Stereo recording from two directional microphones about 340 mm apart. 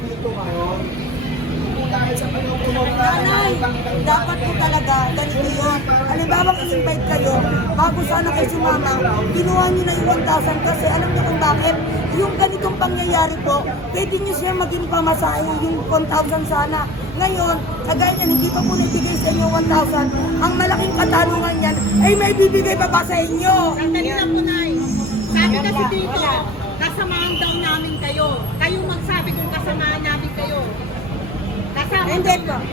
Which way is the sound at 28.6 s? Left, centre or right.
Left.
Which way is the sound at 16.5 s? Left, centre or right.
Centre.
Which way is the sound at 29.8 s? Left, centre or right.
Left.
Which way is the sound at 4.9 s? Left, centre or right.
Centre.